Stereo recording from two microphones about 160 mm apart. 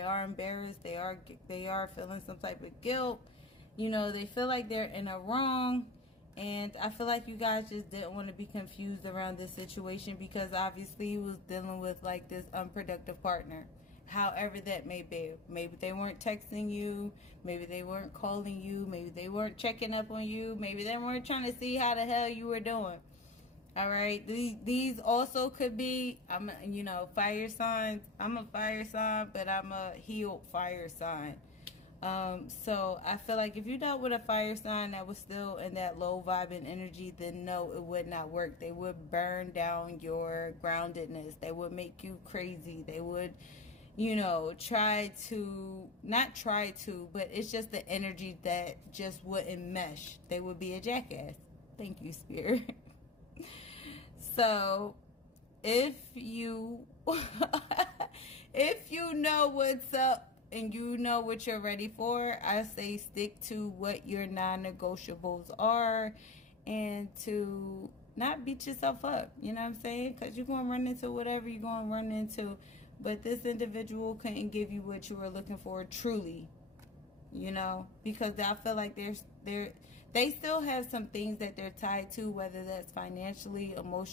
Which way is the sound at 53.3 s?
35° left (ahead or behind).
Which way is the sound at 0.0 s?
35° left (ahead or behind).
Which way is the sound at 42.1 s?
45° left (ahead or behind).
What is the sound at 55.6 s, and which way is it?
A woman's voice, 40° left (ahead or behind).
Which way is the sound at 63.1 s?
50° left (ahead or behind).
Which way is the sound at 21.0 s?
40° left (ahead or behind).